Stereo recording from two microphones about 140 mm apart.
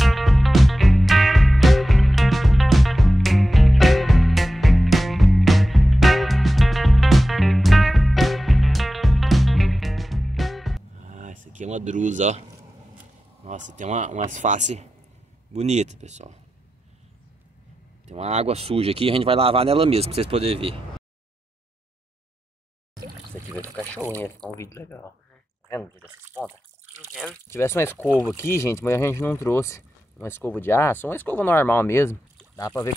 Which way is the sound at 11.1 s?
60° right (ahead or behind).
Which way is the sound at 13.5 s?
60° right (ahead or behind).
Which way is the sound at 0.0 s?
Centre (ahead or behind).